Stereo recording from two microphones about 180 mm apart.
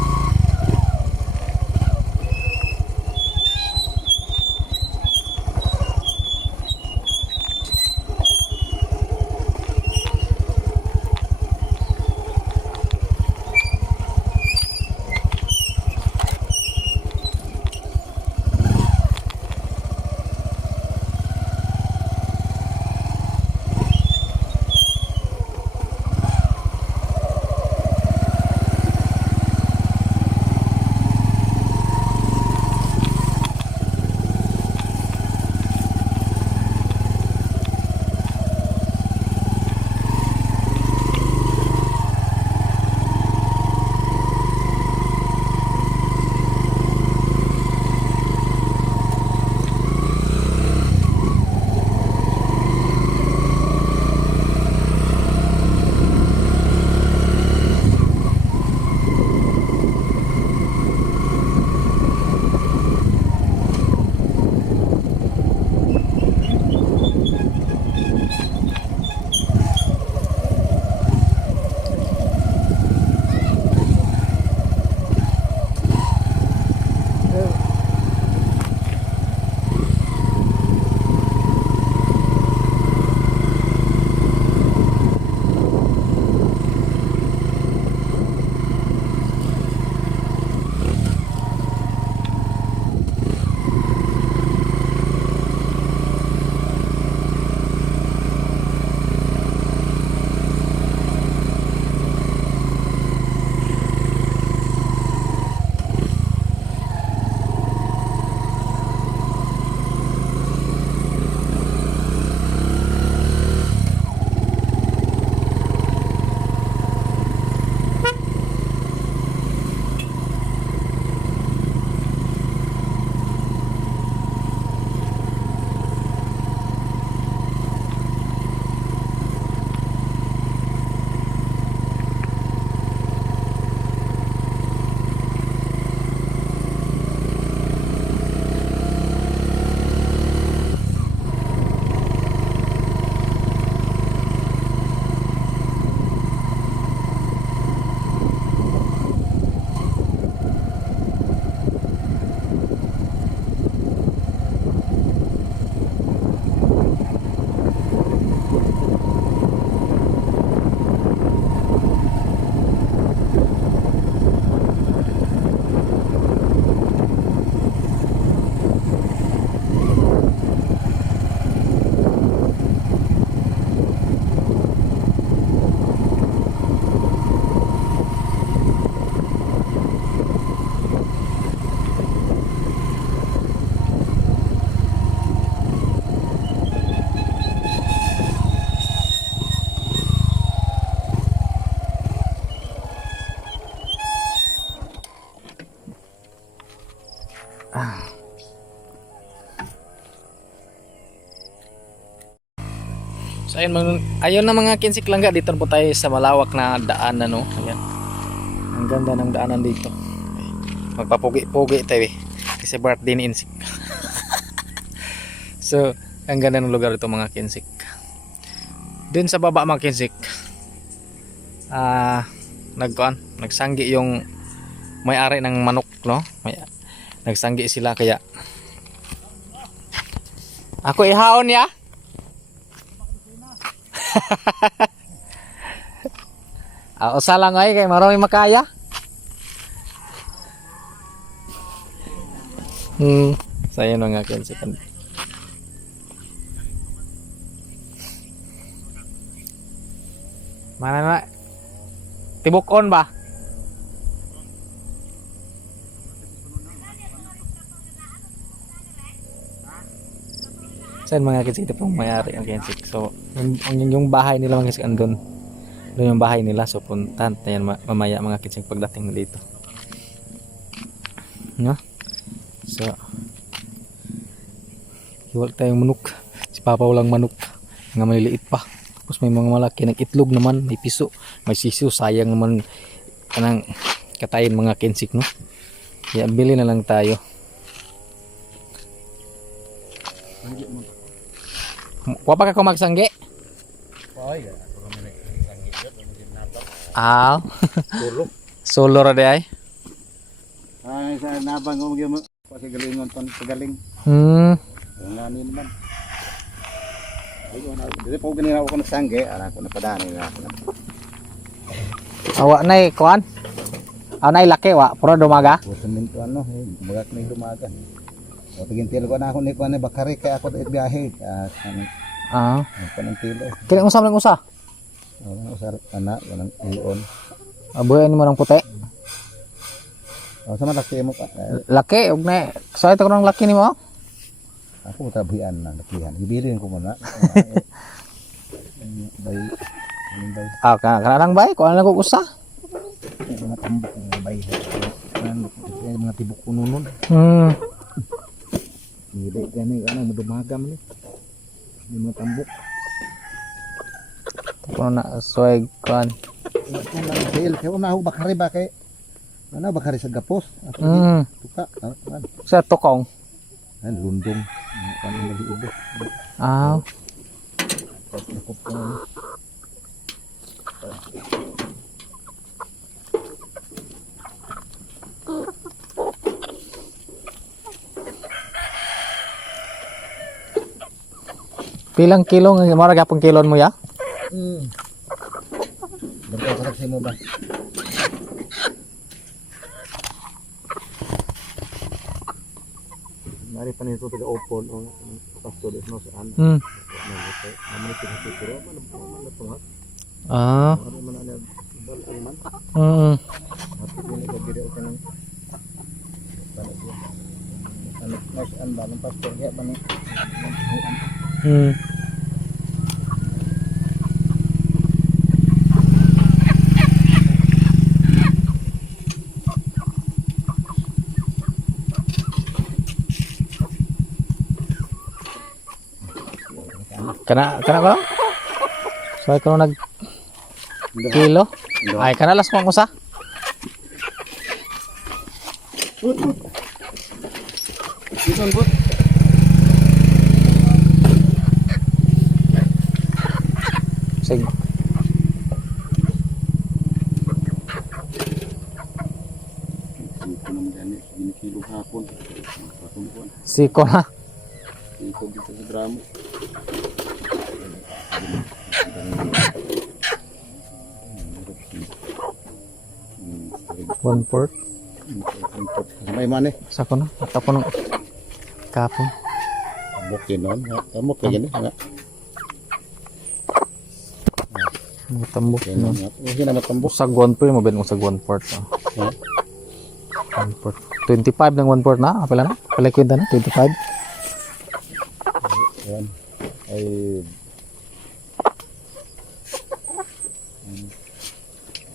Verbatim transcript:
So ayun, mga, ayun na mga kinsiklangga, dito po tayo sa malawak na daan, ano. Ayan. Ang ganda ng daanan dito. Magpapugi-pugi tayo eh. Kasi birthday ni Insik. So, ang ganda ng lugar ito mga kinsik. Dun sa baba mga kinsik, ah, uh, nagkuan, nagsanggi yung may-ari ng manok, no? May, nagsanggi sila kaya ako ihaon ya. Ah, usa lang ay kay marami makaya. Hmm, saya mga kinsik. Mana na? Tibukon ba? Saan mga kids, ito pong may-ari ang kinsik. So, yung, yung bahay nila mga kids, andun. Doon yung bahay nila. So, puntahan na yan mamaya mga kids pagdating dito. No? So, hiwag tayong manok. Si Papa walang manok. Nga maliliit pa. Tapos may mga malaki ng itlog naman. May piso. May sisiyo. Sayang naman kanang katayin mga kinsik, no? Kaya bili na lang tayo. Wapa ka ko magsangge? Oh iya, ako kami magsangge jud mungkin nabang. Ah. Solo. Solo ra day. Ay sa nabang ko mo kasi galingon ton pagaling. Hmm. Nganin man. Ay ona, dili po ganina ako nagsangge, ana ko napadani na ako. Awa nay kuan? Aw nay laki wa, puro dumaga. Semento ano, magak ni dumaga. O tigintil ko na ako ni kuan ni Bakari kay ako dapat biyahe. Ah. Panantilo. Kini usa man usa. Oh, usa anak walang ion. Aboy ani mo nang puti. Oh, sama laki mo pa. Laki og na. So ito ko nang laki nimo. Ako tabian na lakihan. Ibilin ko muna. Bay. Ani bay. Ah, kana nang bay ko ana ko usa. Mga tambok ng bay. Mga tibok kuno nun. Hmm. Hindi kani ano madumagam ni. Di mga tambok. Kung na soy kan. Kung na sale kay una ho Bakari ba kay. Ano Bakari sa gapos. Mm. Tuka. Sa tokong. Ay lundong. Kan lagi ibo. Ah. Pilang kilo nga mara gapong kilon mo ya? Hmm. Berapa saksi mo ba? Mari pa nito taga opon ang pasto des no saan. Hmm. Naman ito sa tiro man man tumat. Ah. Man ana dal man. Hmm. At ini ko video kanang ano mas an ba ng pasto ya ba ni. Hmm. Kana kana ba? So ko nag kilo. Ay kana las ko usa. Iton bot. Sige. Siko na. Siko dito sa drama. One port. May mane. Sako na. At ako nung kapon. Bukin nun. Amok ka dyan eh. Matambok na. Hindi na matambok. Sa one port mo ba sa one port? One port. twenty-five ng one port na. Pala na? Pala kwenta na? twenty-five? Yan. Ay...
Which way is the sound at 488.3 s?
15° right (ahead or behind).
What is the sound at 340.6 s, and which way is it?
Speech, 10° right (ahead or behind).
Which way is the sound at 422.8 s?
40° left (ahead or behind).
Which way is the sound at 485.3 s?
50° right (ahead or behind).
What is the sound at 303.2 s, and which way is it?
Speech, centre (ahead or behind).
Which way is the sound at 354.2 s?
10° right (ahead or behind).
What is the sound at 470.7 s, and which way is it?
Speech, 30° right (ahead or behind).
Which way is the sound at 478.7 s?
20° right (ahead or behind).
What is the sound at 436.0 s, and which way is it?
Roaring cats, centre (ahead or behind).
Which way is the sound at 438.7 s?
65° left (ahead or behind).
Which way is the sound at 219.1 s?
Centre (ahead or behind).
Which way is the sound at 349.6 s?
5° left (ahead or behind).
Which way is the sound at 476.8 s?
5° right (ahead or behind).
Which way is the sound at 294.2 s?
15° right (ahead or behind).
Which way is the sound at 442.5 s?
65° left (ahead or behind).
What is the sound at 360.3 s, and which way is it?
Speech, 15° left (ahead or behind).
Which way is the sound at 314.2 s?
10° right (ahead or behind).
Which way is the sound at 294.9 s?
5° right (ahead or behind).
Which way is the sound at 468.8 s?
Centre (ahead or behind).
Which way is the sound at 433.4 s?
Centre (ahead or behind).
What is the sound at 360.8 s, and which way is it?
Speech, 10° right (ahead or behind).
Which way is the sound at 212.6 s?
5° right (ahead or behind).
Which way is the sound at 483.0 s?
25° left (ahead or behind).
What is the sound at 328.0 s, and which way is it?
Speech, 20° left (ahead or behind).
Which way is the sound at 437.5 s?
65° left (ahead or behind).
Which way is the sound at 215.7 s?
20° right (ahead or behind).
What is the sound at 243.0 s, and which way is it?
Speech, 10° right (ahead or behind).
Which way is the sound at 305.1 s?
50° left (ahead or behind).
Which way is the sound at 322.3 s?
10° right (ahead or behind).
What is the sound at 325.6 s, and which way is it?
Speech, 15° left (ahead or behind).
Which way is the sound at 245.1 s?
10° right (ahead or behind).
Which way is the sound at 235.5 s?
10° right (ahead or behind).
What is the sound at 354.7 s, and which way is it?
Speech, 15° right (ahead or behind).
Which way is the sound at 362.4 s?
10° right (ahead or behind).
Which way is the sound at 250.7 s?
15° right (ahead or behind).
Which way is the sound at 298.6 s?
15° right (ahead or behind).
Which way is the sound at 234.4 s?
Centre (ahead or behind).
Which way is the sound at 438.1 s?
65° left (ahead or behind).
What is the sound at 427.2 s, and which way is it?
Speech, 10° right (ahead or behind).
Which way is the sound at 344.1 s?
5° left (ahead or behind).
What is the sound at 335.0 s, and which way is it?
Speech, 20° left (ahead or behind).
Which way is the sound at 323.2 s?
20° left (ahead or behind).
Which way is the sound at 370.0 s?
Centre (ahead or behind).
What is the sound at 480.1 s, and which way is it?
Wild animals, 15° right (ahead or behind).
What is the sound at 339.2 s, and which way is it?
Chicken, centre (ahead or behind).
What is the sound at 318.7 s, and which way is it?
Speech, 15° left (ahead or behind).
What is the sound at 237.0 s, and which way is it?
Speech, 10° right (ahead or behind).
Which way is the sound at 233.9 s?
15° right (ahead or behind).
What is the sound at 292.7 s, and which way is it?
Speech, 25° right (ahead or behind).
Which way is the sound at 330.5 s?
15° left (ahead or behind).